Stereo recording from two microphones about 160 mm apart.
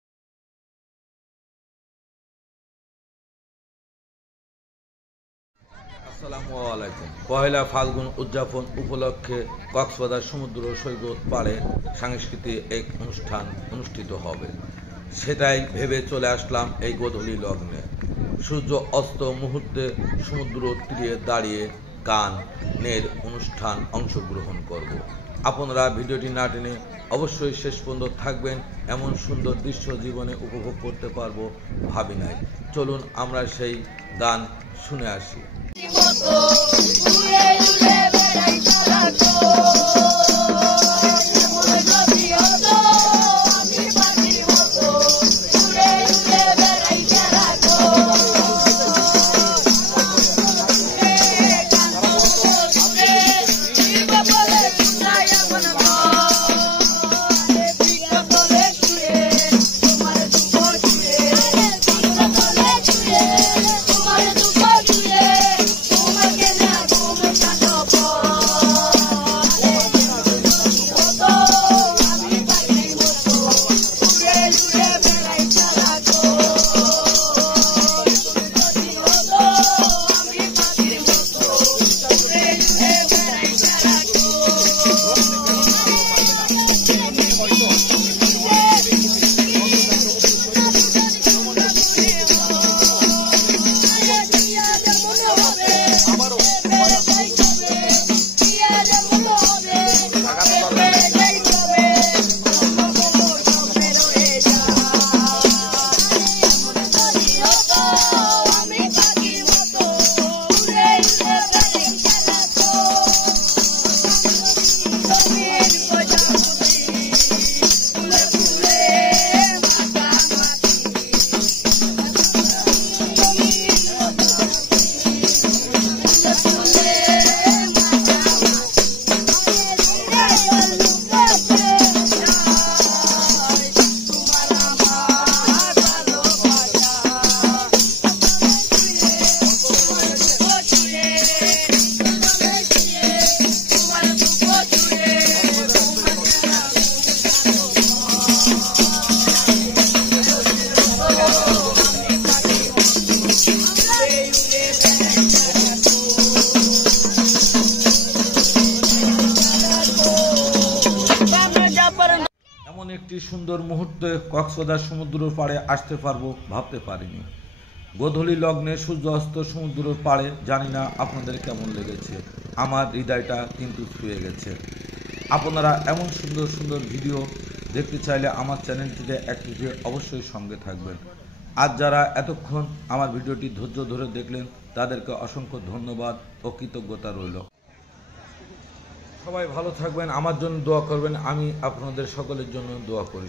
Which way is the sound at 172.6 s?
15° left (ahead or behind).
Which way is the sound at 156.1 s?
5° right (ahead or behind).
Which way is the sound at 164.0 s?
10° left (ahead or behind).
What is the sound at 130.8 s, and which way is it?
Music, 5° right (ahead or behind).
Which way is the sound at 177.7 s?
15° left (ahead or behind).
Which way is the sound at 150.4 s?
30° right (ahead or behind).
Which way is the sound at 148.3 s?
45° right (ahead or behind).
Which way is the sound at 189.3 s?
15° left (ahead or behind).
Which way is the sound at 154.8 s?
60° right (ahead or behind).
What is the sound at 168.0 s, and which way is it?
A man's voice, 10° left (ahead or behind).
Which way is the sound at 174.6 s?
90° right.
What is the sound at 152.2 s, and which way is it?
Music, 15° right (ahead or behind).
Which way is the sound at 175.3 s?
15° left (ahead or behind).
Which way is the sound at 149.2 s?
30° right (ahead or behind).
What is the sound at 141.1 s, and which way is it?
Music, 70° right (ahead or behind).